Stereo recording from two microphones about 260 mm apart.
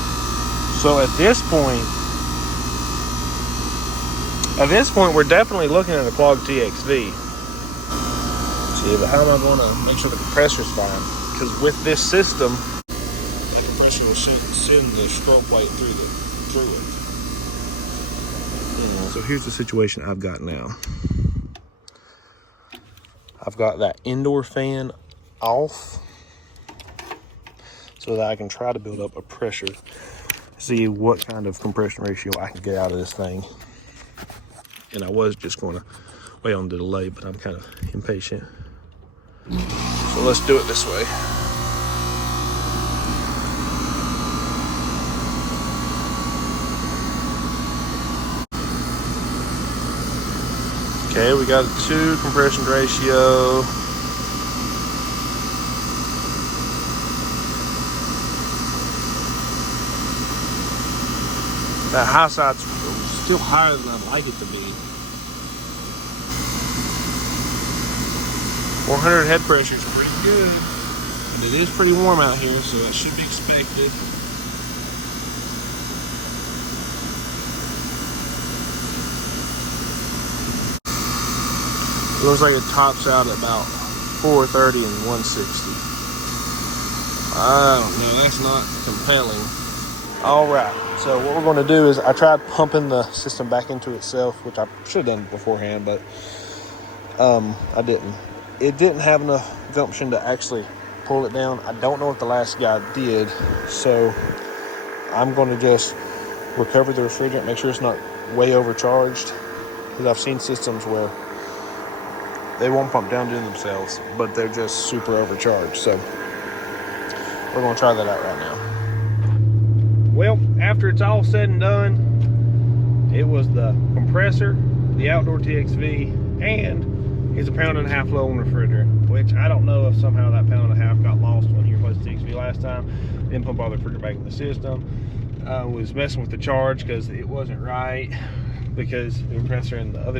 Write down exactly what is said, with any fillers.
So at this point, at this point, we're definitely looking at a clogged T X V. See, but how am I going to make sure the compressor's fine? Because with this system, the compressor will send, send the stroke light through the through it. Hmm. So here's the situation I've got now. I've got that indoor fan off so that I can try to build up a pressure, see what kind of compression ratio I can get out of this thing. And I was just going to wait on the delay, but I'm kind of impatient. So let's do it this way. Okay, we got a two compression ratio. That high side's still higher than I'd like it to be. four hundred head pressure is pretty good. And it is pretty warm out here, so that should be expected. It looks like it tops out at about four thirty and one sixty. I don't know, that's not compelling. All right, so what we're gonna do is I tried pumping the system back into itself, which I should have done beforehand, but um, I didn't. It didn't have enough gumption to actually pull it down. I don't know what the last guy did, so I'm gonna just recover the refrigerant, make sure it's not way overcharged, because I've seen systems where they won't pump down to themselves, but they're just super overcharged. So we're gonna try that out right now. Well, after it's all said and done, it was the compressor, the outdoor T X V, and it's a pound and a half low on refrigerant, which I don't know if somehow that pound and a half got lost when he replaced the T X V last time. Didn't pump all the refrigerant back in the system. I uh, was messing with the charge because it wasn't right, because the compressor and the other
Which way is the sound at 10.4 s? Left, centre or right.
Centre.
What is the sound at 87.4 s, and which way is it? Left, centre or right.
Speech, centre.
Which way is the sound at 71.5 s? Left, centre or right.
Right.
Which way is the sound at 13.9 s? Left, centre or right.
Right.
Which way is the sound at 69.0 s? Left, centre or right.
Centre.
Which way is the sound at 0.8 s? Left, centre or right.
Centre.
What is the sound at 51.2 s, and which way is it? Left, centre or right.
Speech, centre.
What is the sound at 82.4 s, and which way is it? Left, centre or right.
Speech, centre.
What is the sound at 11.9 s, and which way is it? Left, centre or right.
Speech, centre.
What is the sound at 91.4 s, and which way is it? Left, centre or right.
A man's voice, centre.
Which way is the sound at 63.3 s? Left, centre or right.
Centre.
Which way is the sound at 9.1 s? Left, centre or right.
Centre.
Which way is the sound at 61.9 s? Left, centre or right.
Centre.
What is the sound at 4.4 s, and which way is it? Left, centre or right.
Speech, centre.